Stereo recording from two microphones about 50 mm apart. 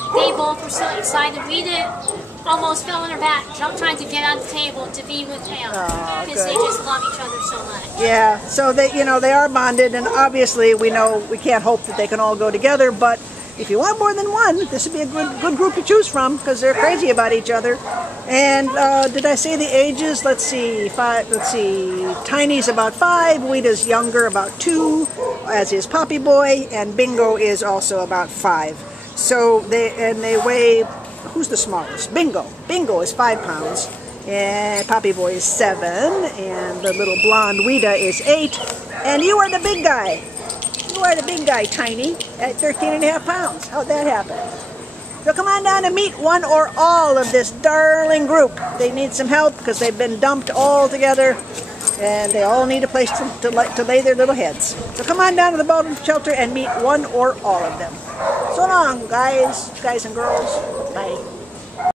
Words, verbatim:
They both were so excited. We did almost fell on their back, trying to get on the table to be with him oh, because they just love each other so much. Yeah, so they, you know, they are bonded, and obviously we know we can't hope that they can all go together, but if you want more than one, this would be a good good group to choose from because they're crazy about each other. And uh, did I say the ages? Let's see, five. Let's see. Tiny's about five. Weeda's younger, about two, as is Poppy Boy, and Bingo is also about five. So they and they weigh. Who's the smallest? Bingo. Bingo is five pounds, and Poppy Boy is seven, and the little blonde Weeda is eight, and you are the big guy. You are the big guy, Tiny, at thirteen and a half pounds. How'd that happen? So come on down and meet one or all of this darling group. They need some help because they've been dumped all together, and they all need a place to, to, to lay their little heads. So come on down to the Baldwin Shelter and meet one or all of them. So long, guys, guys and girls. Bye.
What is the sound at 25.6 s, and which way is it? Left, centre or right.
Speech, centre.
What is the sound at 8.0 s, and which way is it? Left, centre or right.
Speech, right.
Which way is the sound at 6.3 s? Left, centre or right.
Centre.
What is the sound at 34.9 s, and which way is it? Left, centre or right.
Speech, centre.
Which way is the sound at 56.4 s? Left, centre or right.
Centre.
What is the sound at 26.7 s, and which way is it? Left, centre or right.
Speech, centre.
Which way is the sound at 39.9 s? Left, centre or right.
Right.